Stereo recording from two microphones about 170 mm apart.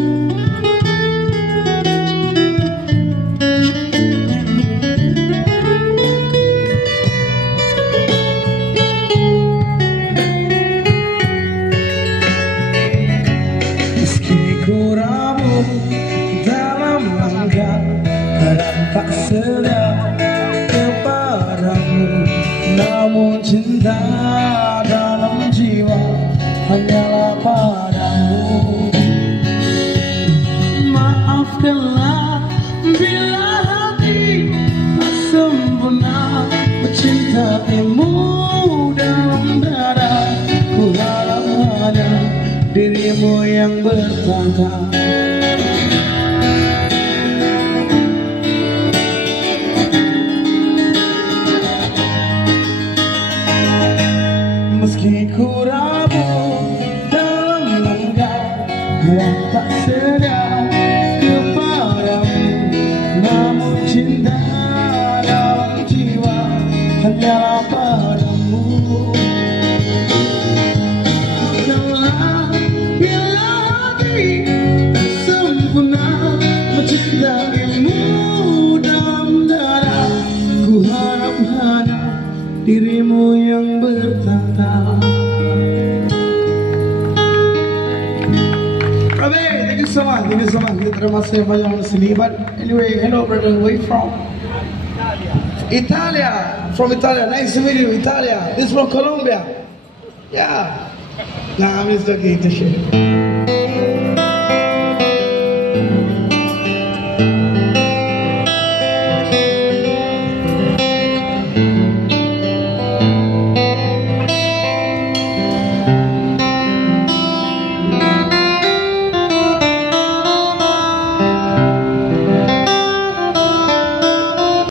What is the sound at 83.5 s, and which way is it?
Music, 30° left (ahead or behind).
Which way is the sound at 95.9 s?
60° left (ahead or behind).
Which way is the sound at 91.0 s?
35° left (ahead or behind).